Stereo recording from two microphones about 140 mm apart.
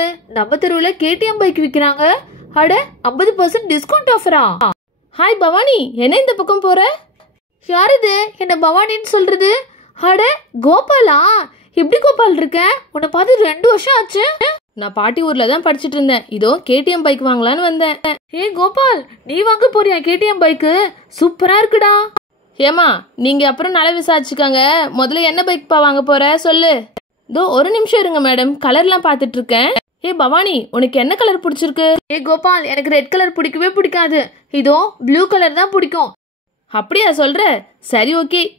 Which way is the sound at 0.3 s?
45° left (ahead or behind).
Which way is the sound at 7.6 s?
50° left (ahead or behind).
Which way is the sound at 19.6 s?
35° left (ahead or behind).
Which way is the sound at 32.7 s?
50° left (ahead or behind).